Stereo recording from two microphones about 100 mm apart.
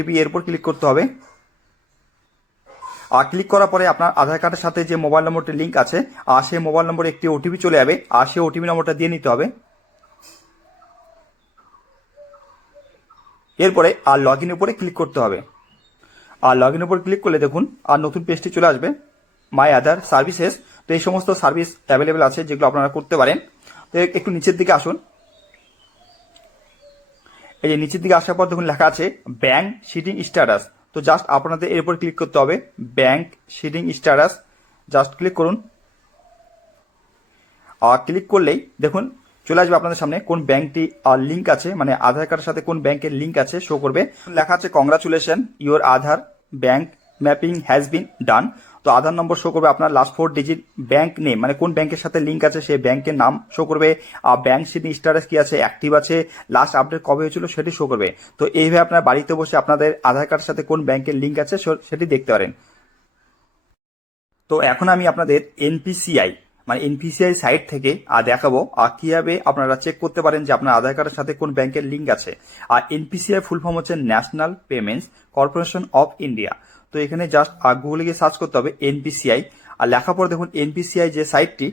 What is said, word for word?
এরপর ক্লিক করতে হবে। আর ক্লিক করার পরে আপনার আধার কার্ডের সাথে যে মোবাইল নম্বরটি লিঙ্ক আছে আর সেই মোবাইল নম্বরে একটি ওটিপি চলে যাবে আর সেই ওটিপি নম্বরটা দিয়ে নিতে হবে। এরপরে আর লগ ইন উপরে ক্লিক করতে হবে। আর লগ ইন উপর ক্লিক করলে দেখুন আর নতুন পেজটি চলে আসবে মাই আধার সার্ভিসেস। তো এই সমস্ত সার্ভিস অ্যাভেলেবেল আছে যেগুলো আপনারা করতে পারেন। তো একটু নিচের দিকে আসুন। এই যে নিচের দিকে আসার পর দেখুন লেখা আছে ব্যাংক সিটিং স্ট্যাটাস। তো জাস্ট আপনাদের এর উপর ক্লিক করতে হবে, bank sitting status just click করুন। আর ক্লিক করলেই দেখুন চলে আসবে আপনাদের সামনে কোন ব্যাংকটি আর লিঙ্ক আছে, মানে আধার কার্ডের সাথে কোন ব্যাংকের লিঙ্ক আছে শো করবে। লেখা আছে congratulation your Aadhaar bank mapping has been ডান। তো আধার নম্বর শো করবে, আপনার last four digit bank name মানে কোন ব্যাংকের সাথে লিঙ্ক আছে সেই ব্যাংকের নাম শো করবে। আর ব্যাংক সিটিং স্ট্যাটাস কি আছে, অ্যাক্টিভ আছে, লাস্ট আপডেট কবে হয়েছিল সেটি শো করবে। তো এইভাবে আপনার বাড়িতে বসে আপনাদের আধার কার্ডের সাথে কোন ব্যাংকের লিঙ্ক আছে সেটি দেখতে পারেন। তো এখন আমি আপনাদের এনপিসিআই মানে এনপিসিআই সাইট থেকে আর দেখাবো আর কিভাবে আপনারা চেক করতে পারেন যে আপনার আধার কার্ডের সাথে কোন ব্যাংকের লিঙ্ক আছে। আর এনপিসিআই ফুল ফর্ম হচ্ছে national payments corporation of India. তো এখানে জাস্ট গুগলে গিয়ে সার্চ করতে হবে এনপিসিআই আর লেখার পর দেখুন এনপিসিআই যে সাইটটি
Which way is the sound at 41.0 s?
20° left (ahead or behind).